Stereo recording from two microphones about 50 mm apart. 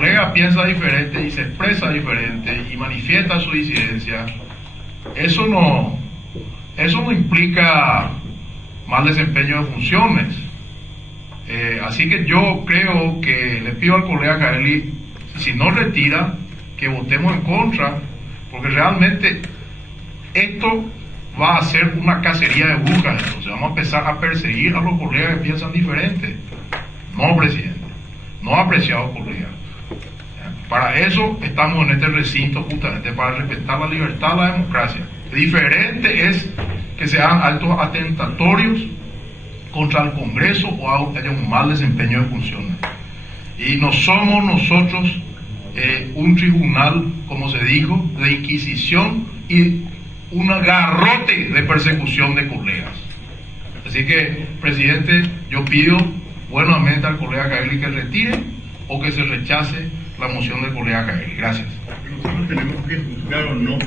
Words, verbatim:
colega piensa diferente y se expresa diferente y manifiesta su disidencia, eso no, eso no implica mal desempeño de funciones. Eh, así que yo creo que le pido al colega Caeli, si no retira, que votemos en contra, porque realmente esto va a ser una cacería de brujas. Entonces vamos a empezar a perseguir a los colegas que piensan diferente. No, presidente, no, apreciado colega. Para eso estamos en este recinto, justamente para respetar la libertad, la democracia. Diferente es que se hagan actos atentatorios contra el Congreso o haya un mal desempeño de funciones. Y no somos nosotros eh, un tribunal, como se dijo, de inquisición y un garrote de persecución de colegas. Así que, presidente, yo pido buenamente al colega Caeli que retire o que se rechace la moción del colega Caeli. Gracias. Nosotros tenemos que juzgar o no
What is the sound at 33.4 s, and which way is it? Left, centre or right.
A man's voice, centre.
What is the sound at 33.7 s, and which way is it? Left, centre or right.
A man's voice, left.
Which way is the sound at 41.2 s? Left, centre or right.
Left.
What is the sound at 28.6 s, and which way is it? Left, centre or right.
A man's voice, left.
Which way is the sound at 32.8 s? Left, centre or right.
Centre.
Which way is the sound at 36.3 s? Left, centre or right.
Left.